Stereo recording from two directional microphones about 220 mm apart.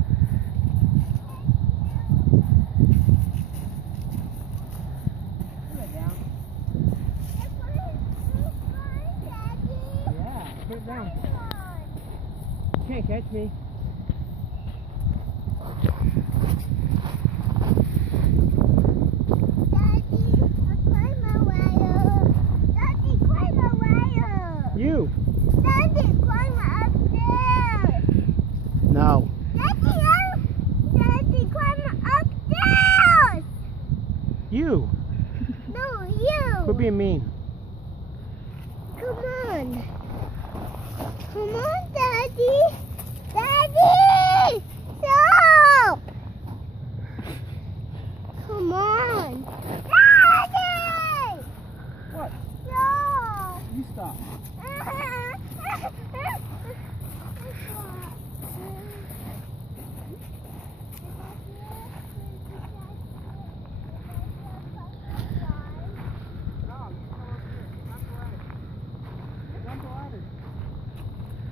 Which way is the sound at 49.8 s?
Centre (ahead or behind).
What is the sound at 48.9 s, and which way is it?
Cat, 25° right (ahead or behind).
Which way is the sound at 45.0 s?
Centre (ahead or behind).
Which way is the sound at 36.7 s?
10° right (ahead or behind).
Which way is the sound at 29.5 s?
10° left (ahead or behind).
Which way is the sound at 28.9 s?
10° right (ahead or behind).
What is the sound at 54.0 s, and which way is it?
Dog, 10° left (ahead or behind).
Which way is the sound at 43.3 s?
15° left (ahead or behind).